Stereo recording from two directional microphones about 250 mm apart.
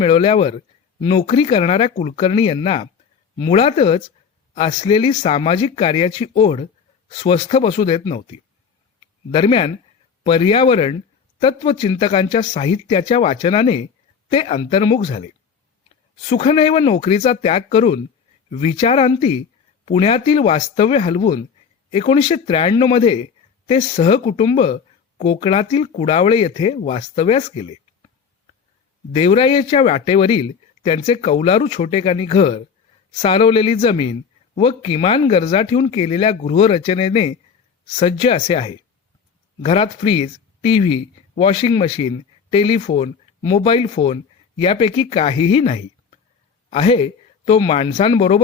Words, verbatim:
मिळवल्यावर नोकरी करणाऱ्या कुलकर्णी यांना मुळातच असलेली सामाजिक कार्याची ओढ स्वस्थ बसू देत नव्हती. दरम्यान पर्यावरण तत्वचिंतकांच्या साहित्याच्या वाचनाने ते अंतर्मुख झाले. सुखनैव नोकरीचा त्याग करून विचारांती पुण्यातील वास्तव्य हलवून एकोणीसशे त्र्याण्णव मध्ये ते सहकुटुंब कोकणातील कुडावळे येथे वास्तव्यास गेले. देवरायेच्या वाटेवरील त्यांचे कौलारू छोटेखानी घर, सारवलेली जमीन व किमान गरजा ठेवून केलेल्या गृहरचनेने सज्ज असे आहे. घरात fridge, TV, washing machine, telephone, mobile phone यापैकी काहीही नाही. आहे तो माणसांबरोबर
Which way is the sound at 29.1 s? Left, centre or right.
Left.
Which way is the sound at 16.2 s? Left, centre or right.
Left.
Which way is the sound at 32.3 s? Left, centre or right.
Left.